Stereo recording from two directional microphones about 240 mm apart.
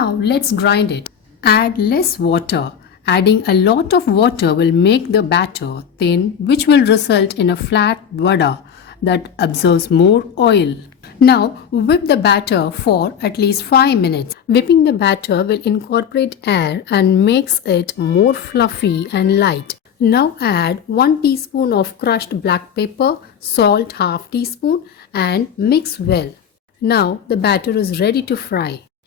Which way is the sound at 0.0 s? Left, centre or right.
Left.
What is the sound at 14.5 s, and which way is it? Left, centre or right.
Speech, left.